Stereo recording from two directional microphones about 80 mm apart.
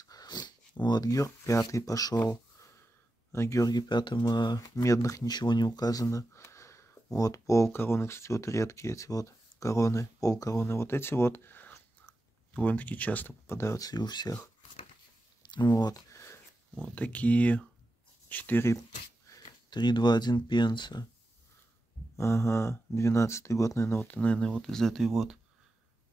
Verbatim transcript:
Вот, Георг Пятый пошел. О Георге Пятом о медных ничего не указано. Вот, пол короны, кстати, вот редкие эти вот короны, пол короны. Вот эти вот довольно-таки часто попадаются и у всех. Вот. Вот такие четыре, три, два, один пенса. Ага, двенадцатый год, наверное, вот, наверное, вот из этой вот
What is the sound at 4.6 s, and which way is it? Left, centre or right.
Speech, left.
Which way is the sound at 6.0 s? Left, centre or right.
Left.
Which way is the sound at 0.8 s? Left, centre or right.
Left.